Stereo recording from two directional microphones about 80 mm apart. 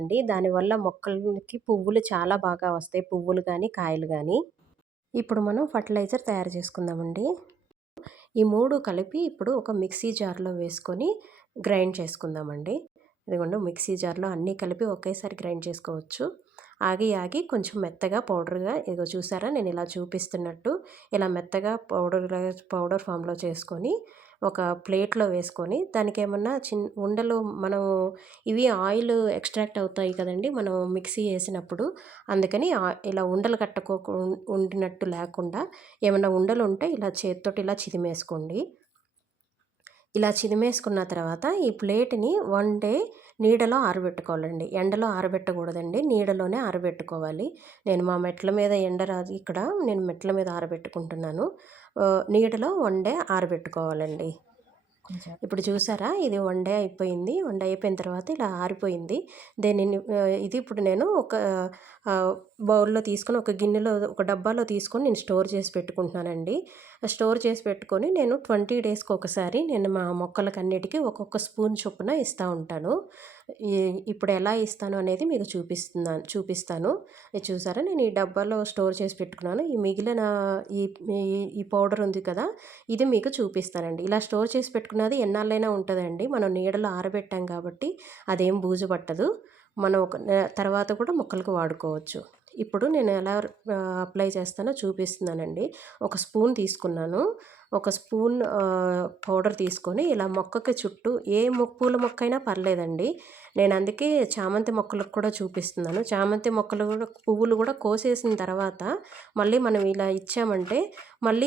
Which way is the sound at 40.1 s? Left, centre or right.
Right.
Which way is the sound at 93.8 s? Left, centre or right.
Right.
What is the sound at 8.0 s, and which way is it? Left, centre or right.
A woman's voice, centre.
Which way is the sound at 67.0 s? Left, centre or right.
Right.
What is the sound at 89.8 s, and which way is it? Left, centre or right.
Speech, right.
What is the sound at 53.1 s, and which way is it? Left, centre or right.
A woman's voice, right.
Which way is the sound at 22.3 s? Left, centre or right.
Right.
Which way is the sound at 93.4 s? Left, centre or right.
Centre.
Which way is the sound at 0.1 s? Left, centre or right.
Right.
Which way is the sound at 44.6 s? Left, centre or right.
Right.